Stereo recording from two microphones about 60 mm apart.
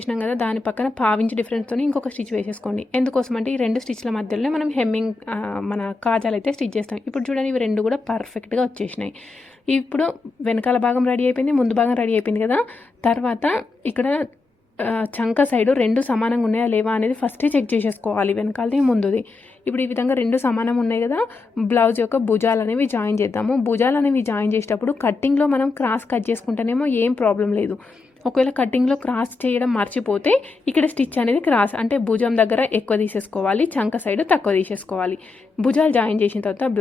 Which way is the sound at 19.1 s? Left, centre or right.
Left.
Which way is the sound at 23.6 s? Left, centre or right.
Left.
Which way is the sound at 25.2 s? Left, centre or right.
Left.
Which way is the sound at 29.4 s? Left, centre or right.
Left.